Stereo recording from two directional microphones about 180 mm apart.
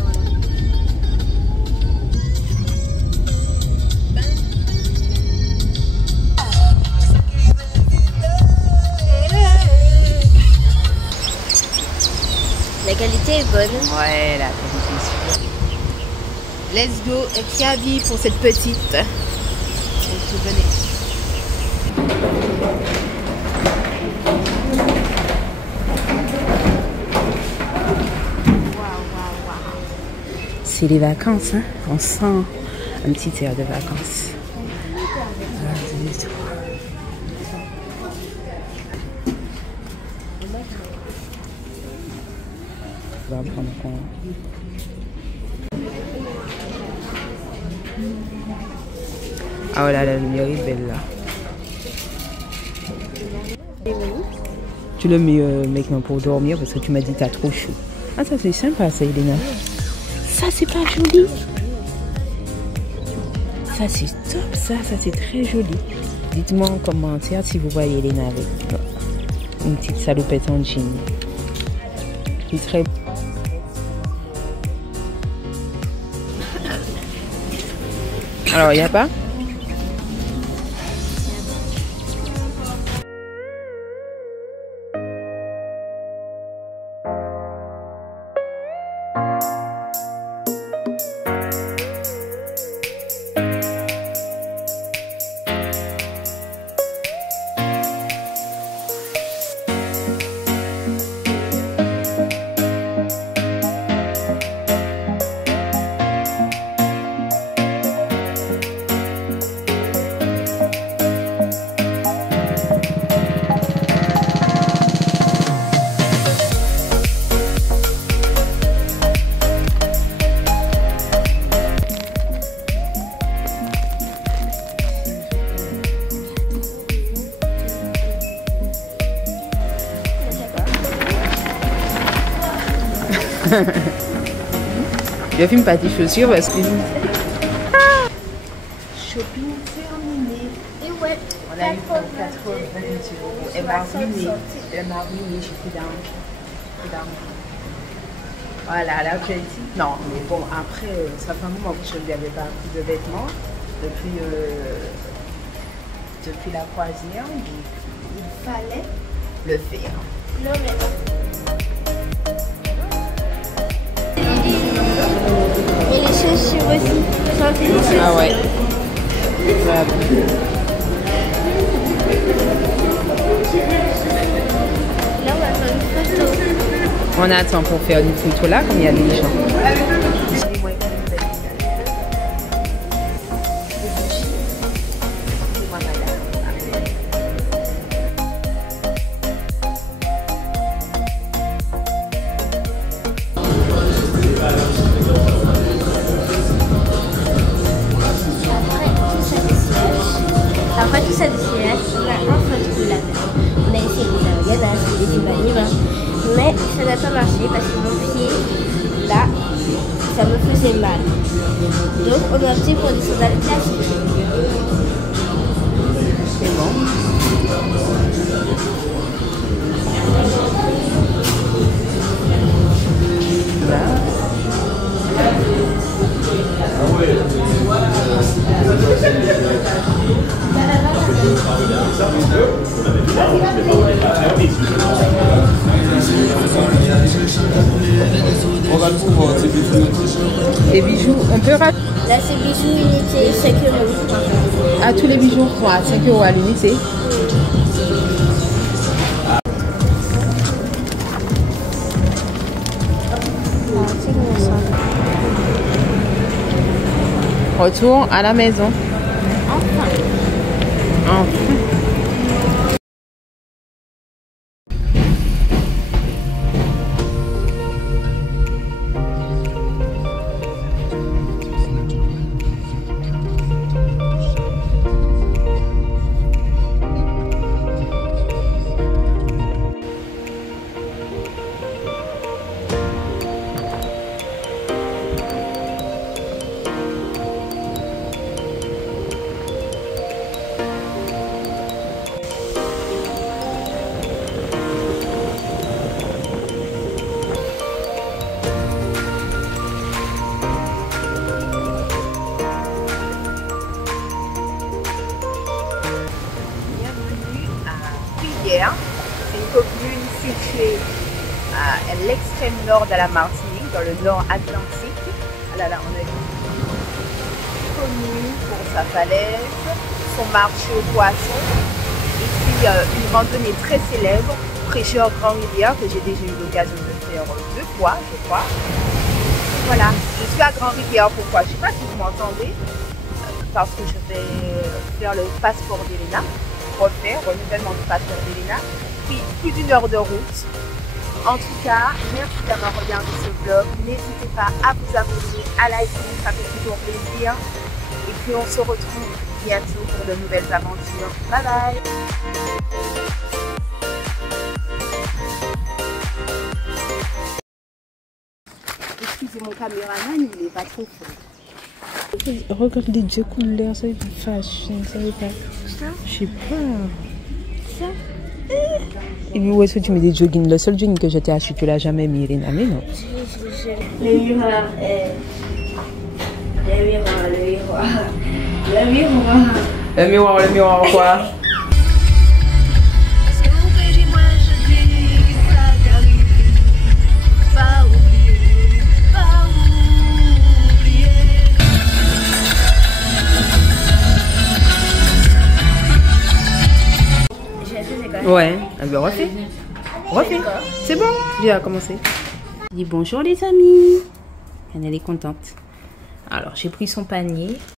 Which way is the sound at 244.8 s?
25° right (ahead or behind).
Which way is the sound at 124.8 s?
Centre (ahead or behind).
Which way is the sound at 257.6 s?
5° left (ahead or behind).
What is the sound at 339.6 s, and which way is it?
Speech, 5° left (ahead or behind).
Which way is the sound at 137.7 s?
5° right (ahead or behind).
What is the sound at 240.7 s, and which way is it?
Speech, 15° right (ahead or behind).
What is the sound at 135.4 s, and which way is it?
Speech, centre (ahead or behind).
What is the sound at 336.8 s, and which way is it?
Speech, 10° left (ahead or behind).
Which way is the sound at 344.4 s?
10° left (ahead or behind).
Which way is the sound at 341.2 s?
Centre (ahead or behind).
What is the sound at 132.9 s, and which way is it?
Music, centre (ahead or behind).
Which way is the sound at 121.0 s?
Centre (ahead or behind).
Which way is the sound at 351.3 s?
Centre (ahead or behind).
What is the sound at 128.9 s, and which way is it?
Music, centre (ahead or behind).